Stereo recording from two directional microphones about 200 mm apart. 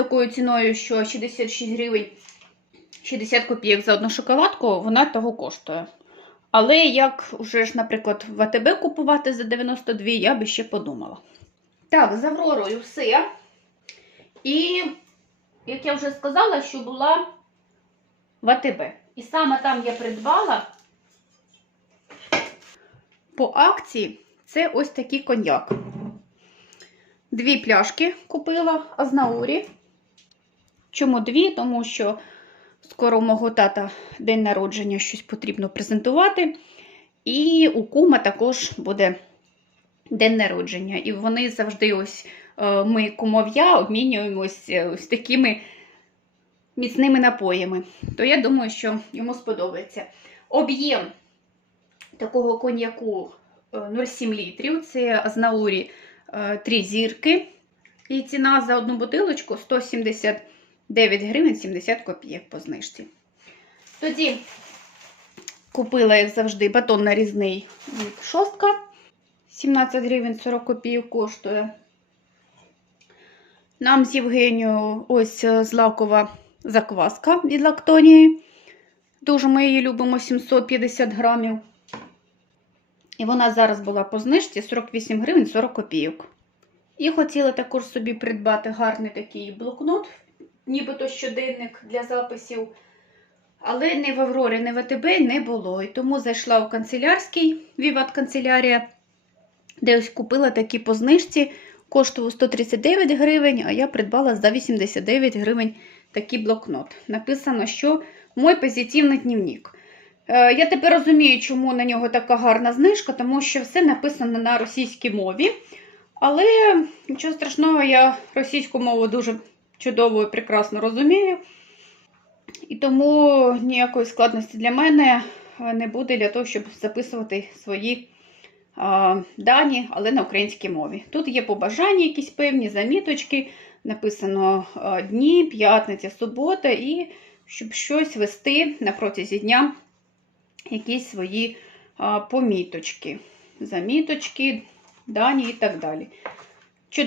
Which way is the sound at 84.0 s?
40° left (ahead or behind).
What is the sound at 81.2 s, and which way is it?
Speech, 35° left (ahead or behind).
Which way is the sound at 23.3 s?
40° left (ahead or behind).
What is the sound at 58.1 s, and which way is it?
Speech, 55° left (ahead or behind).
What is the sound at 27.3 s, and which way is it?
Speech, 60° left (ahead or behind).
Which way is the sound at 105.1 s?
50° left (ahead or behind).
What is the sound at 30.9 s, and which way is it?
Speech, 30° left (ahead or behind).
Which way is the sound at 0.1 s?
60° left (ahead or behind).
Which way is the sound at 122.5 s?
40° left (ahead or behind).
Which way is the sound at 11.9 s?
60° left (ahead or behind).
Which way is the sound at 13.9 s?
55° left (ahead or behind).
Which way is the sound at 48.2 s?
55° left (ahead or behind).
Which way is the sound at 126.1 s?
40° left (ahead or behind).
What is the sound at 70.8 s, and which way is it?
Speech, 60° left (ahead or behind).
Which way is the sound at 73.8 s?
45° left (ahead or behind).